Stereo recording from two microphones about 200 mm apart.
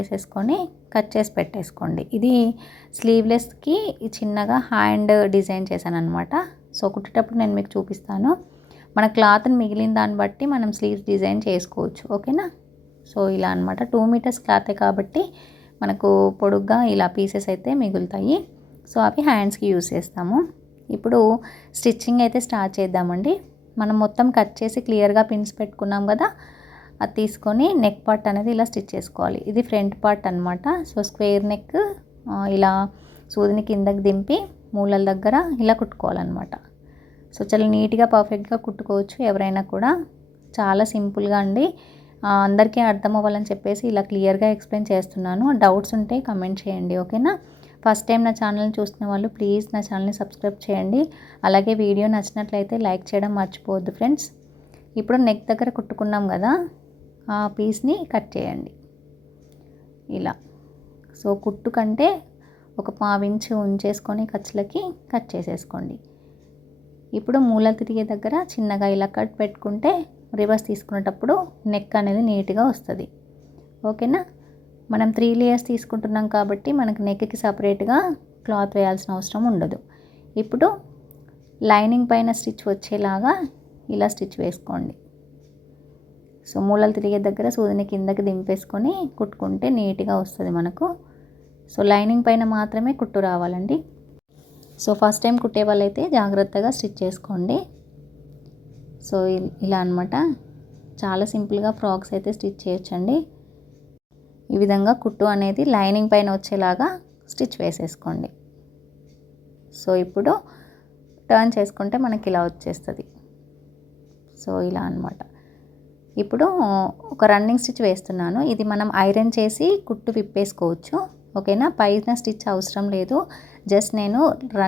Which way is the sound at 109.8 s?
15° right (ahead or behind).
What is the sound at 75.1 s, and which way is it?
A woman's voice, 5° right (ahead or behind).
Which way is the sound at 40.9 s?
15° right (ahead or behind).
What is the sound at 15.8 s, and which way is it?
Speech, 5° right (ahead or behind).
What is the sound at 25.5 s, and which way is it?
A woman's voice, 10° right (ahead or behind).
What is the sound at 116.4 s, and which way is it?
A woman's voice, 10° right (ahead or behind).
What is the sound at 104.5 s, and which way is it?
Speech, 10° left (ahead or behind).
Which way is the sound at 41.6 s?
20° right (ahead or behind).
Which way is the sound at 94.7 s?
15° left (ahead or behind).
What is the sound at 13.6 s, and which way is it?
Speech, 10° right (ahead or behind).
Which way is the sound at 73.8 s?
5° right (ahead or behind).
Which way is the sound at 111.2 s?
5° left (ahead or behind).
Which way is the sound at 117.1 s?
5° left (ahead or behind).